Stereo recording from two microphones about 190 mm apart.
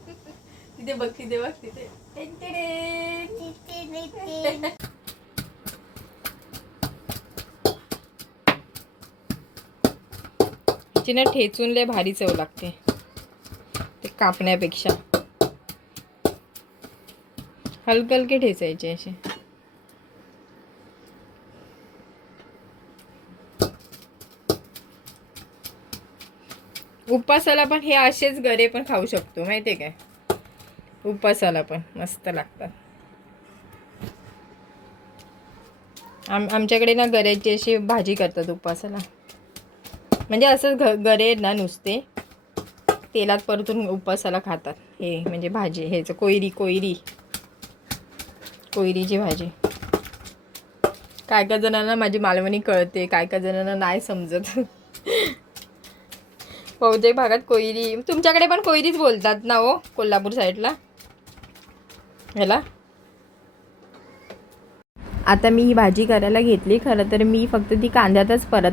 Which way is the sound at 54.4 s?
45° left (ahead or behind).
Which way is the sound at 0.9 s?
5° right (ahead or behind).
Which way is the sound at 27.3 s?
50° left (ahead or behind).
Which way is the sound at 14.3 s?
45° left (ahead or behind).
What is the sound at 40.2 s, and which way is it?
Speech, 45° left (ahead or behind).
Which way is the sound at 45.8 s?
35° left (ahead or behind).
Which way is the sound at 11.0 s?
45° left (ahead or behind).